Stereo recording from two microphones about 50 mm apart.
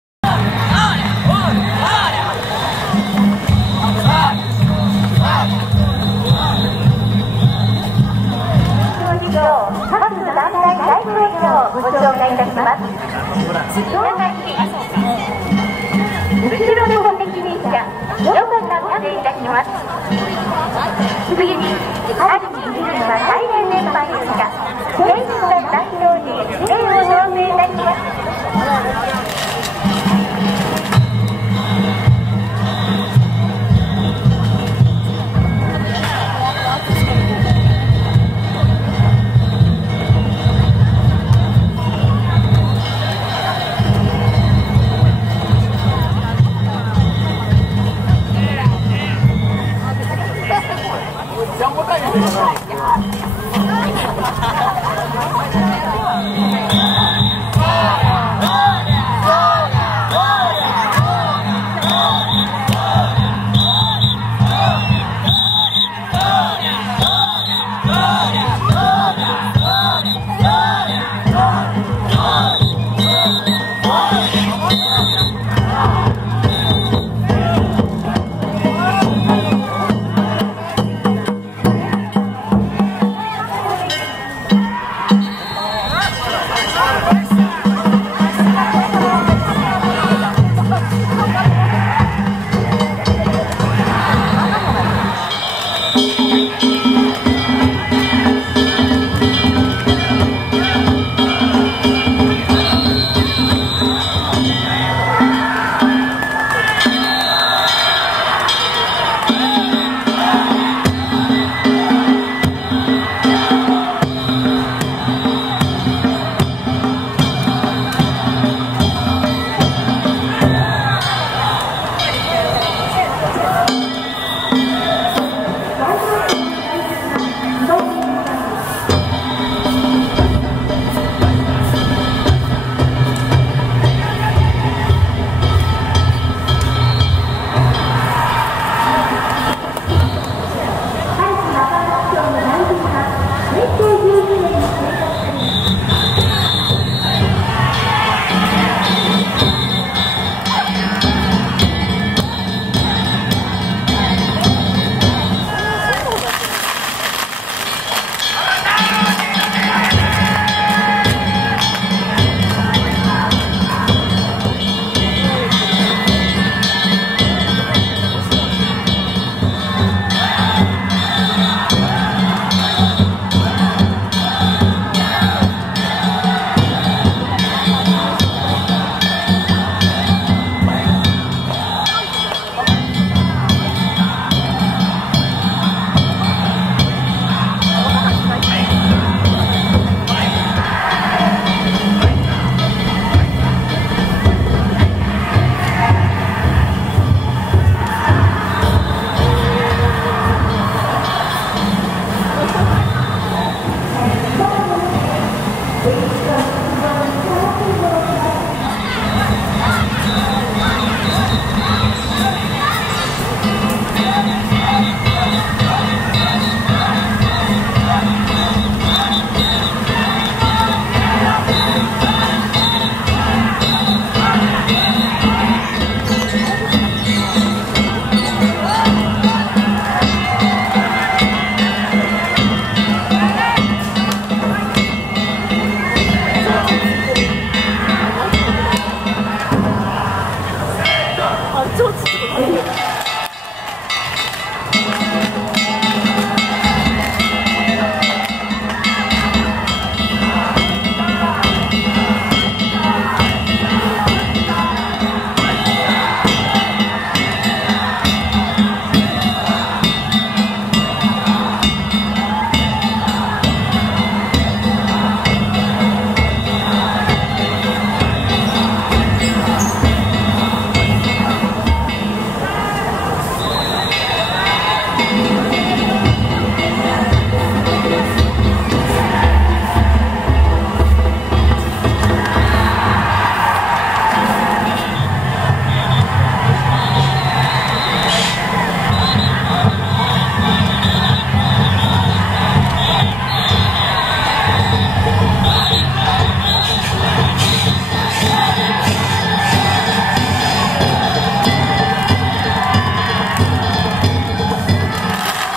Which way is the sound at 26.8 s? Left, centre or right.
Right.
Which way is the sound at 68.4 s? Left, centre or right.
Left.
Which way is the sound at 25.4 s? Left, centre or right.
Right.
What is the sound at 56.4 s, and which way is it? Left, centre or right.
Music, right.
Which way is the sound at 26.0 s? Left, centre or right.
Right.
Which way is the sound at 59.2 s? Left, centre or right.
Left.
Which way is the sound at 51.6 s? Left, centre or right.
Right.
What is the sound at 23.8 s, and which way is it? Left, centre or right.
Chatter, right.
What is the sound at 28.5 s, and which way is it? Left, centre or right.
Run, centre.